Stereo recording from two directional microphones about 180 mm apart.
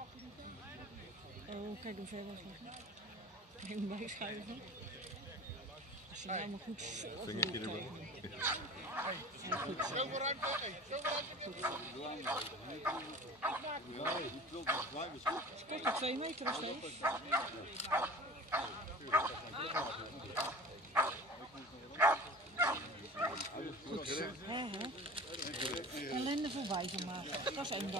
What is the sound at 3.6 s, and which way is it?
A man's voice, 45° right (ahead or behind).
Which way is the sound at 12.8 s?
10° right (ahead or behind).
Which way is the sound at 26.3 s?
25° right (ahead or behind).